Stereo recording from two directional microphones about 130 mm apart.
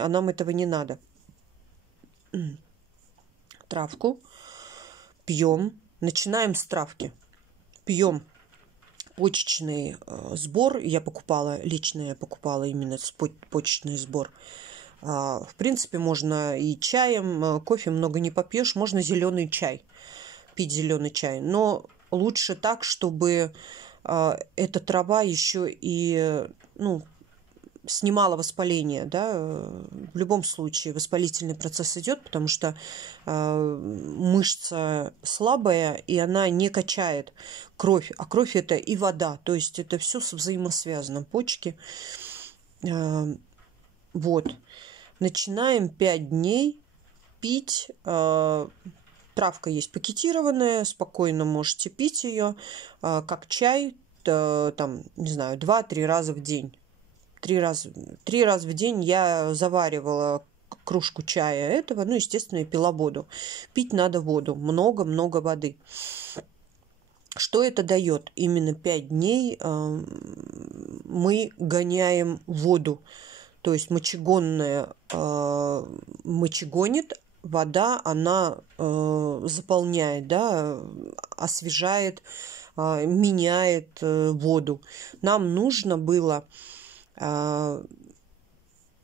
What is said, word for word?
а нам этого не надо. Травку пьем. Начинаем с травки. Пьем почечный э, сбор. Я покупала, лично я покупала именно почечный сбор. А, в принципе, можно и чаем, кофе много не попьешь, можно зеленый чай. Пить зеленый чай. Но лучше так, чтобы э, эта трава еще и ну, снимала воспаление. Да? В любом случае воспалительный процесс идет, потому что э, мышца слабая, и она не качает кровь. А кровь это и вода. То есть это все взаимосвязано. Почки. Э, вот. Начинаем пять дней пить. Э, травка есть пакетированная. Спокойно можете пить ее э, как чай. Э, там, не знаю, два-три раза в день. Три раза, три раза в день я заваривала кружку чая этого, ну, естественно, и пила воду. Пить надо воду, много-много воды. Что это дает? Именно пять дней э, мы гоняем воду. То есть мочегонная э, мочегонит, вода, она э, заполняет, да, освежает, э, меняет э, воду. Нам нужно было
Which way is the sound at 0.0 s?
30° right (ahead or behind).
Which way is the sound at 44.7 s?
35° right (ahead or behind).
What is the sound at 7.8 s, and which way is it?
Speech, 30° right (ahead or behind).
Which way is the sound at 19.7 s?
30° right (ahead or behind).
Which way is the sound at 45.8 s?
35° right (ahead or behind).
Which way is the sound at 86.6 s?
15° right (ahead or behind).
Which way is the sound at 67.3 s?
25° right (ahead or behind).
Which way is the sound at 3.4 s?
35° right (ahead or behind).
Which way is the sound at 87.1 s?
30° right (ahead or behind).